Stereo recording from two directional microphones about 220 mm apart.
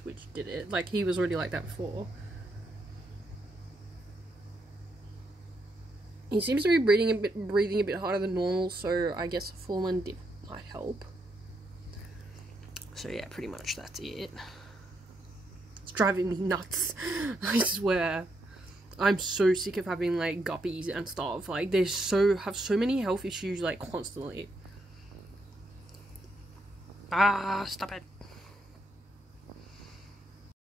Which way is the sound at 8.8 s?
20° right (ahead or behind).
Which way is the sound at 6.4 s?
5° right (ahead or behind).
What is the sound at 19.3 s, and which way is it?
Speech, centre (ahead or behind).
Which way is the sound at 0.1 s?
5° right (ahead or behind).